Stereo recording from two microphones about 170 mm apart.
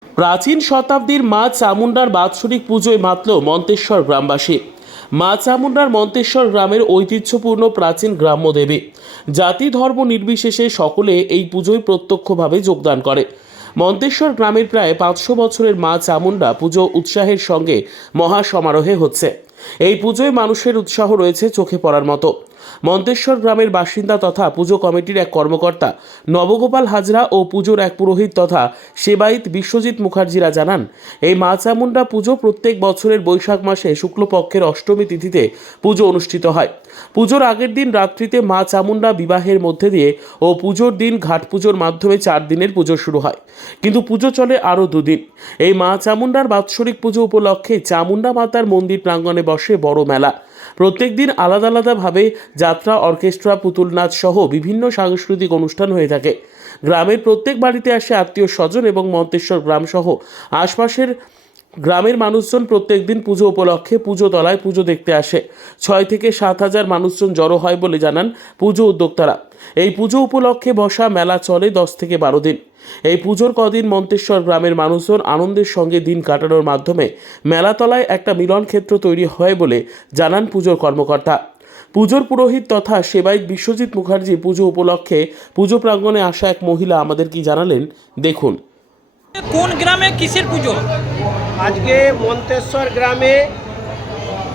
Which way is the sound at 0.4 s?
20° right (ahead or behind).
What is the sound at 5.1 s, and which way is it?
Speech, 10° right (ahead or behind).